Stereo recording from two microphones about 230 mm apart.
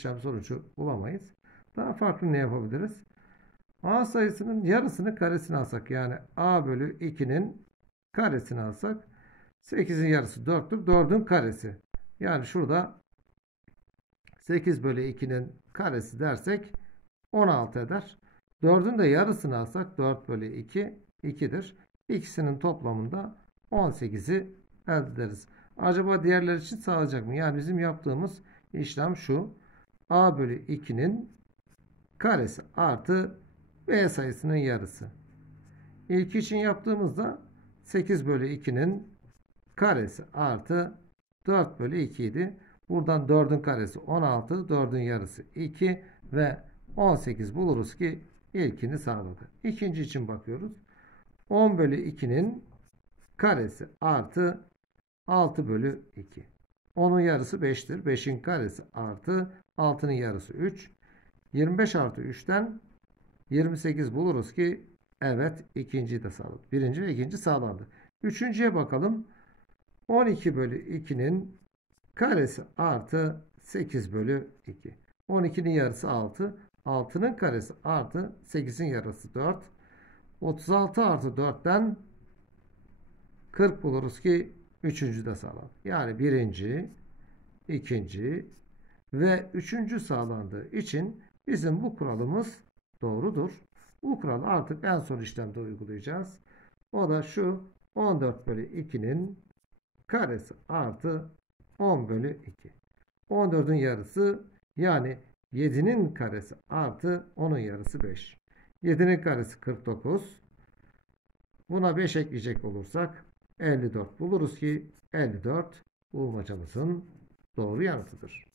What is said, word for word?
sonucu bulamayız. Daha farklı ne yapabiliriz? A sayısının yarısını karesini alsak, yani A bölü ikinin karesini alsak, sekizin yarısı dörttür. dördün karesi. Yani şurada sekiz bölü ikinin karesi dersek on altı eder. dördün de yarısını alsak dört bölü iki ikidir. İkisinin toplamında on sekizi elde ederiz. Acaba diğerler için sağlayacak mı? Yani bizim yaptığımız işlem şu. A bölü ikinin karesi artı B sayısının yarısı. İlk için yaptığımızda sekiz bölü ikinin karesi artı dört bölü iki idi. Buradan dördün karesi on altı, dördün yarısı iki ve on sekiz buluruz ki ilkini sağladı. İkinci için bakıyoruz. on bölü ikinin karesi artı altı bölü iki. onun yarısı beştir. beşin karesi artı altının yarısı üç. yirmi beş artı üçten yirmi sekiz buluruz ki evet, ikinciyi de sağladı. Birinci ve ikinci sağlandı. Üçüncüye bakalım. on iki bölü ikinin karesi artı sekiz bölü iki. on ikinin yarısı altı. altının karesi artı sekizin yarısı dört. otuz altı artı dörtten kırk buluruz ki üçüncü de sağlandı. Yani birinci, ikinci ve üçüncü sağlandığı için bizim bu kuralımız doğrudur. Bu kuralı artık en son işlemde uygulayacağız. O da şu: on dört bölü ikinin karesi artı on bölü iki. on dördün yarısı, yani yedinin karesi artı onun yarısı beş. yedinin karesi kırk dokuz. Buna beş ekleyecek olursak elli dört buluruz ki elli dört bulmacamızın doğru yanıtıdır.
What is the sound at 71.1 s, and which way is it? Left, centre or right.
Speech, right.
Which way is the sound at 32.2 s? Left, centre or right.
Right.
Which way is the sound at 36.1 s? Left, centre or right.
Right.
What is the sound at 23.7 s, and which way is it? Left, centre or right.
Speech, right.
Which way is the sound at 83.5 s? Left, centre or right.
Right.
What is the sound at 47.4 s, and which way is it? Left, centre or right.
Speech, right.